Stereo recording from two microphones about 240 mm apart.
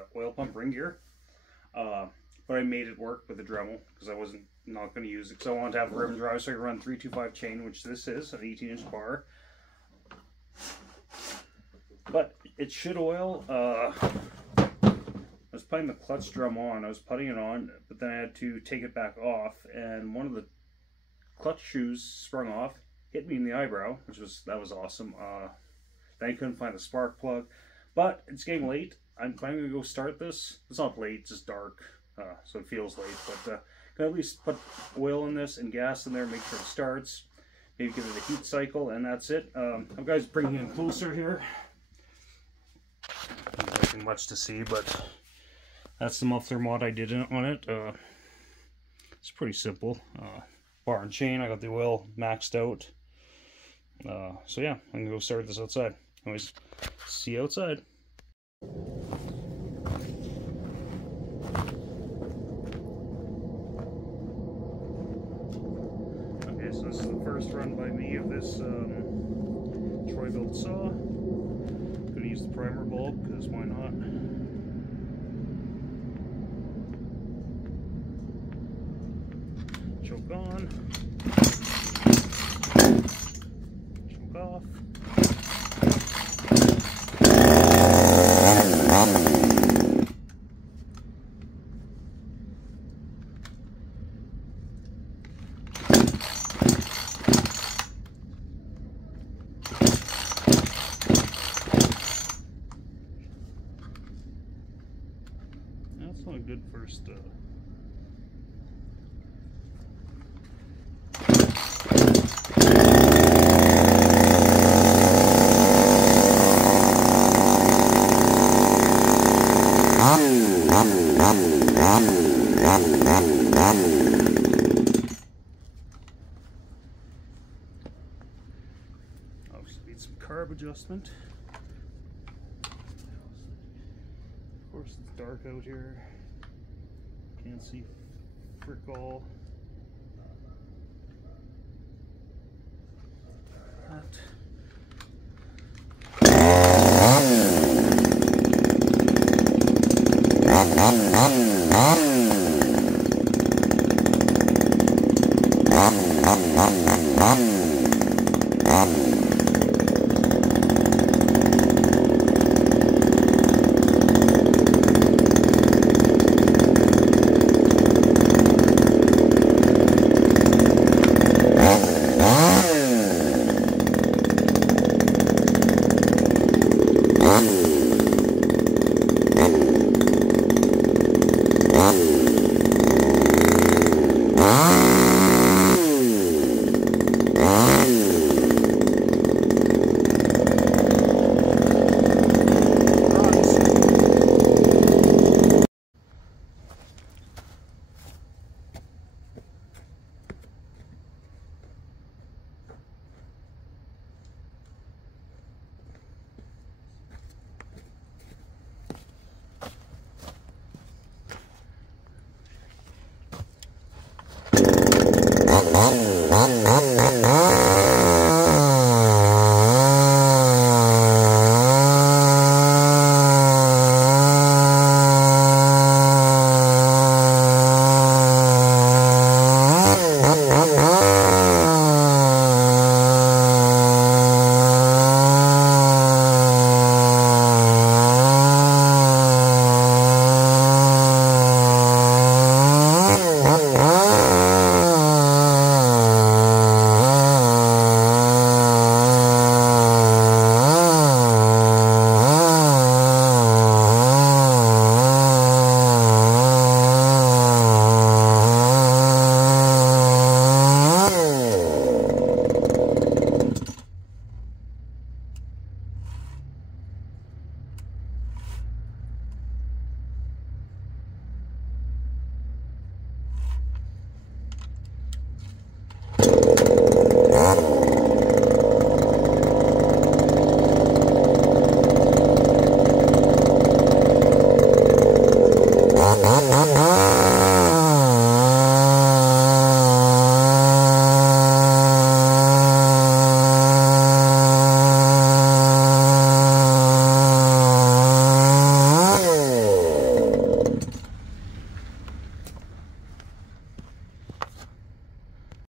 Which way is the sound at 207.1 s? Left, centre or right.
Left.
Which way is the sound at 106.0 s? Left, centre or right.
Centre.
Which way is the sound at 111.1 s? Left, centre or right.
Centre.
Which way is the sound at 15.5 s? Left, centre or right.
Centre.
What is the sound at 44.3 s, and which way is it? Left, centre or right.
Speech, centre.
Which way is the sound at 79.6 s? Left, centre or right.
Centre.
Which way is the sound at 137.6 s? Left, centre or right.
Centre.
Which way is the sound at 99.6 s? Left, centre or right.
Centre.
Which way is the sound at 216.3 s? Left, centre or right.
Centre.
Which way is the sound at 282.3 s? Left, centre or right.
Centre.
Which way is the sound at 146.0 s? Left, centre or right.
Centre.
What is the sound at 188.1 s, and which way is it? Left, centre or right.
Chainsaw, centre.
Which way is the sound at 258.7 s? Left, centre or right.
Centre.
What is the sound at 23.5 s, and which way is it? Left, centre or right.
Speech, centre.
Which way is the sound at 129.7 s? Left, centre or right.
Centre.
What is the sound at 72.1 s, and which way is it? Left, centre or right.
Vehicle, centre.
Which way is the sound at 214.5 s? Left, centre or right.
Centre.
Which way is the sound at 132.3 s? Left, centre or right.
Centre.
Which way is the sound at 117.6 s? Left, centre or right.
Centre.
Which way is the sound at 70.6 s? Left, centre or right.
Centre.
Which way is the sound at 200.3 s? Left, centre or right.
Left.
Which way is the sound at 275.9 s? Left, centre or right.
Centre.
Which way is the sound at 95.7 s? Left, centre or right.
Centre.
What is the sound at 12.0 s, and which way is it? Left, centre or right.
Speech, centre.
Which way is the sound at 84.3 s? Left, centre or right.
Centre.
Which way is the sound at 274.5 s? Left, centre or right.
Right.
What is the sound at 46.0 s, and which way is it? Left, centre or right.
Speech, centre.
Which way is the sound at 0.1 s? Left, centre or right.
Centre.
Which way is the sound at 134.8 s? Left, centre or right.
Centre.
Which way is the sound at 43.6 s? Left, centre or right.
Right.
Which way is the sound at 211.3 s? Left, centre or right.
Right.